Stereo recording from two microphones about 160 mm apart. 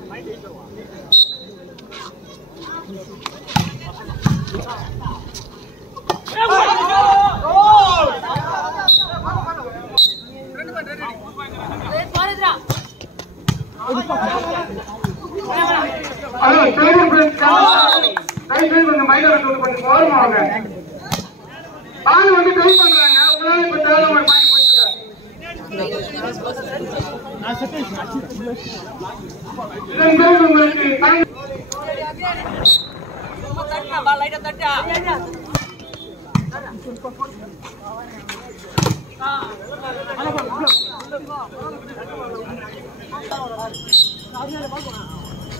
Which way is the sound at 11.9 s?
40° right (ahead or behind).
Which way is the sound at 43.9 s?
20° left (ahead or behind).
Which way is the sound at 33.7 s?
Centre (ahead or behind).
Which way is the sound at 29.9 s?
35° left (ahead or behind).